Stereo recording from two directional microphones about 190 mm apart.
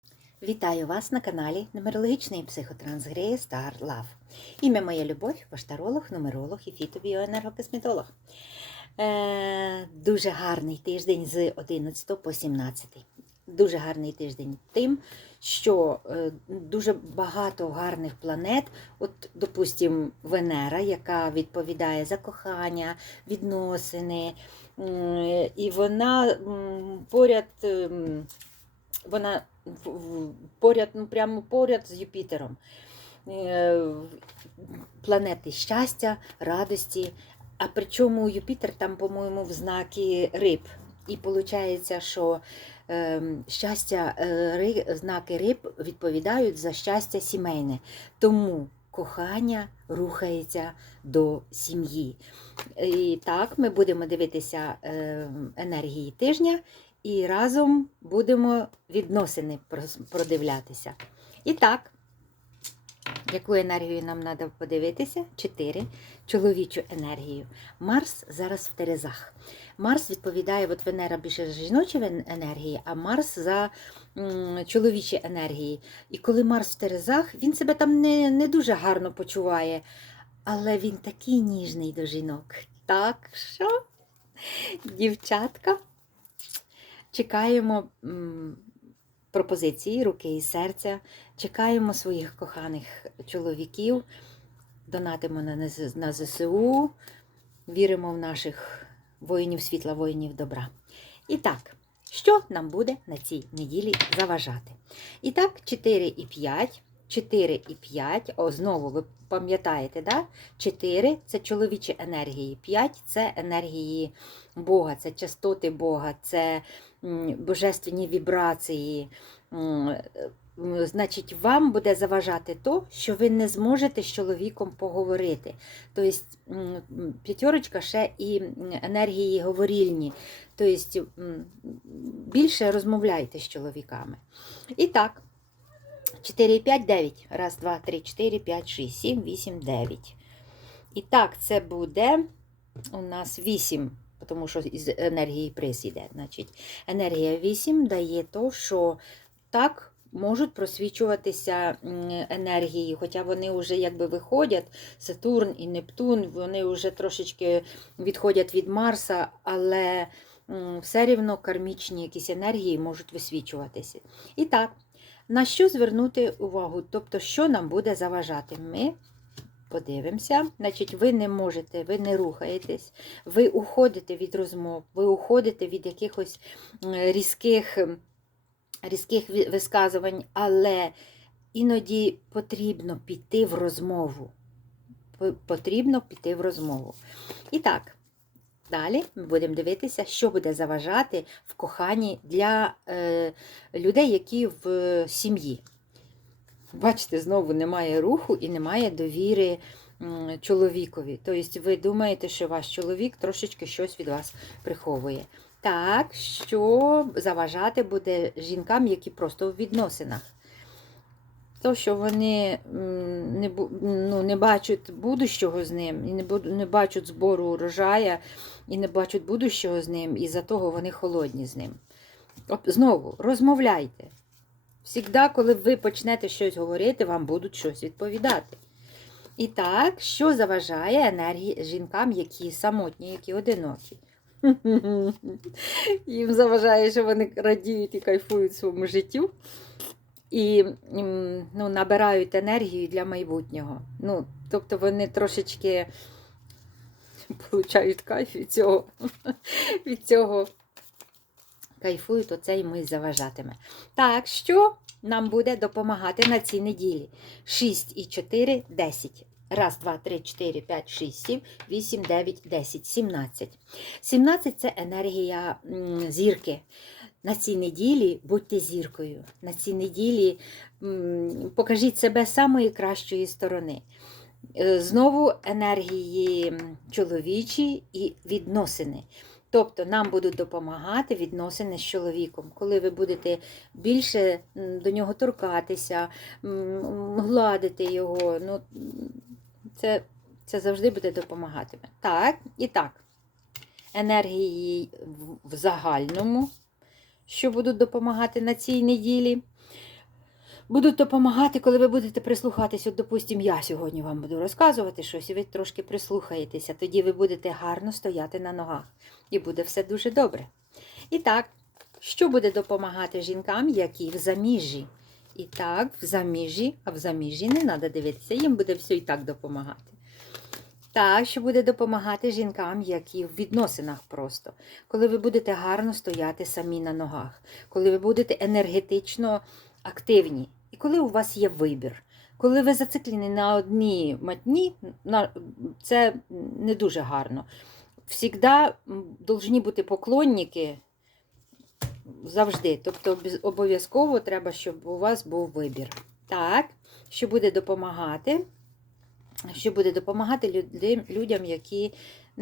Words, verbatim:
Вітаю вас на каналі Нумерологічний психотрансгрея Star Love. Ім'я моя Любов, ваш таролог, нумеролог і фітобіоенергокосметолог. Е, дуже гарний тиждень з одинадцятого по сімнадцятий. Дуже гарний тиждень тим, що е, дуже багато гарних планет. От, допустимо, Венера, яка відповідає за кохання, відносини. Е, і вона м, поряд... Е, Вона поряд, ну прямо поряд з Юпітером. Планети щастя, радості. А причому Юпітер там, по-моєму, в знакі риб. І виходить, що е, щастя, е, знаки риб відповідають за щастя сімейне. Тому кохання рухається до сім'ї. І так, ми будемо дивитися е, енергії тижня. І разом будемо відносини продивлятися. І так, яку енергію нам треба подивитися? Чотири. Чоловічу енергію. Марс зараз в Терезах. Марс відповідає, от Венера більше за жіночі енергії, а Марс за м, чоловічі енергії. І коли Марс в Терезах, він себе там не, не дуже гарно почуває, але він такий ніжний до жінок. Так що, дівчатка, чекаємо м, пропозиції, руки і серця, чекаємо своїх коханих чоловіків, донатимо на, на ЗСУ, віримо в наших воїнів світла, воїнів добра. І так, що нам буде на цій неділі заважати? І так, чотири і п'ять, чотири і п'ять, о, знову ви пам'ятаєте, да? чотири – це чоловічі енергії, п'ять – це енергії Бога, це частоти Бога, це божественні вібрації. Значить, вам буде заважати то, що ви не зможете з чоловіком поговорити. Тобто, п'ятерочка ще і енергії говорільні. Тобто, більше розмовляйте з чоловіками. І так, чотири, п'ять, дев'ять. Раз, два, три, чотири, п'ять, шість, сім, вісім, дев'ять. І так, це буде у нас вісім, тому що із енергії приз іде. Значить, енергія вісім дає то, що так можуть просвічуватися енергії, хоча вони вже якби виходять, Сатурн і Нептун, вони вже трошечки відходять від Марса, але все рівно кармічні якісь енергії можуть висвічуватися. І так, на що звернути увагу? Тобто, що нам буде заважати? Ми подивимося. Значить, ви не можете, ви не рухаєтесь, ви уходите від розмов, ви уходите від якихось різких різких висказувань, але іноді потрібно піти в розмову. Потрібно піти в розмову. І так, далі ми будемо дивитися, що буде заважати в коханні для е, людей, які в сім'ї. Бачите, знову немає руху і немає довіри м, чоловікові. Тобто ви думаєте, що ваш чоловік трошечки щось від вас приховує. Так, що заважати буде жінкам, які просто в відносинах. То, що вони не, ну, не бачать будущого з ним, і не, не бачать збору урожая, і не бачать будущого з ним, і за того вони холодні з ним. Знову, розмовляйте. Всігда, коли ви почнете щось говорити, вам будуть щось відповідати. І так, що заважає енергії жінкам, які самотні, які одинокі? Їм заважає, що вони радіють і кайфують своєму життю. І ну, набирають енергію для майбутнього. Ну, тобто вони трошечки получають кайф від цього. Від цього кайфують, оце йому і заважатиме. Так, що нам буде допомагати на цій неділі? шість і чотири, десять. Раз, два, три, чотири, п'ять, шість, сім, вісім, дев'ять, десять, сімнадцять. сімнадцять – це енергія м, зірки. На цій неділі будьте зіркою. На цій неділі м, покажіть себе з самої кращої сторони. Знову енергії чоловічі і відносини. Тобто нам будуть допомагати відносини з чоловіком. Коли ви будете більше до нього торкатися, гладити його, ну, це, це завжди буде допомагати. Так, і так. Енергії в загальному, що будуть допомагати на цій неділі. Будуть допомагати, коли ви будете прислухатись. От, допустим, я сьогодні вам буду розказувати щось, і ви трошки прислухаєтеся. Тоді ви будете гарно стояти на ногах. І буде все дуже добре. І так, що буде допомагати жінкам, які в заміжжі? І так, в заміжжі, а в заміжжі не треба дивитися, їм буде все і так допомагати. Так, що буде допомагати жінкам, які в відносинах просто. Коли ви будете гарно стояти самі на ногах. Коли ви будете енергетично активні. І коли у вас є вибір. Коли ви зациклені на одній матні, це не дуже гарно. Всігда повинні бути поклонники завжди. Тобто обов'язково треба, щоб у вас був вибір. Так, що буде допомагати, що буде допомагати людям, які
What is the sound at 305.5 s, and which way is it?
Speech, 25° left (ahead or behind).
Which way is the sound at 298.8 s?
25° left (ahead or behind).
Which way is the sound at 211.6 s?
25° left (ahead or behind).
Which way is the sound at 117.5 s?
25° left (ahead or behind).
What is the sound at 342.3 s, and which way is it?
A woman's voice, 25° left (ahead or behind).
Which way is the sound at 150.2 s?
25° left (ahead or behind).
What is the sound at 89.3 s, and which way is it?
Speech, 25° left (ahead or behind).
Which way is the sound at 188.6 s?
25° left (ahead or behind).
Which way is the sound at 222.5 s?
25° left (ahead or behind).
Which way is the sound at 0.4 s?
20° left (ahead or behind).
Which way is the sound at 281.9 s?
25° left (ahead or behind).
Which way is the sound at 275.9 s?
Centre (ahead or behind).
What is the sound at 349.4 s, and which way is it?
A woman's voice, 25° left (ahead or behind).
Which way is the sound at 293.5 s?
Centre (ahead or behind).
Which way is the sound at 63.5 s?
25° left (ahead or behind).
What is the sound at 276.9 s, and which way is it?
Speech, 25° left (ahead or behind).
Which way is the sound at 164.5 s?
25° left (ahead or behind).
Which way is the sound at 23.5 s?
30° left (ahead or behind).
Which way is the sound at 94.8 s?
30° left (ahead or behind).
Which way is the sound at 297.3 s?
25° left (ahead or behind).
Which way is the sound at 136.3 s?
20° left (ahead or behind).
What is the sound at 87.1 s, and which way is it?
Speech, 25° left (ahead or behind).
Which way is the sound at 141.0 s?
25° left (ahead or behind).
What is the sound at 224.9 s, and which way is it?
Speech, 25° left (ahead or behind).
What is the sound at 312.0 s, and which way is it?
Speech, 25° left (ahead or behind).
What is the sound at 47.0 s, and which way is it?
Speech, 20° left (ahead or behind).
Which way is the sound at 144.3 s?
20° left (ahead or behind).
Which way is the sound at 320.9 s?
25° left (ahead or behind).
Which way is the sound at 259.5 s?
30° left (ahead or behind).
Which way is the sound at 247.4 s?
25° left (ahead or behind).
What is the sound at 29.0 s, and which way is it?
Speech, 25° left (ahead or behind).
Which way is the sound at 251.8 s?
30° left (ahead or behind).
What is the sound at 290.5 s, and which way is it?
Speech, 25° left (ahead or behind).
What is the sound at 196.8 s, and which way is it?
Speech, 25° left (ahead or behind).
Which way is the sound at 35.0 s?
20° left (ahead or behind).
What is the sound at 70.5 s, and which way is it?
Speech, 25° left (ahead or behind).